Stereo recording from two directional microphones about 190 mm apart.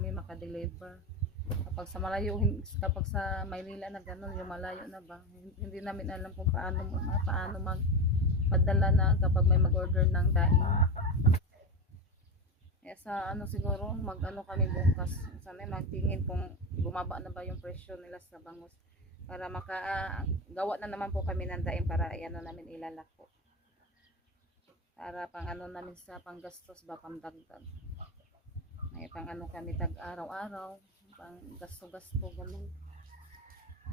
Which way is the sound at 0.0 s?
Centre (ahead or behind).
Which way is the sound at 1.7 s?
Centre (ahead or behind).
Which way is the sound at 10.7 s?
35° left (ahead or behind).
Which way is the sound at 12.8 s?
5° left (ahead or behind).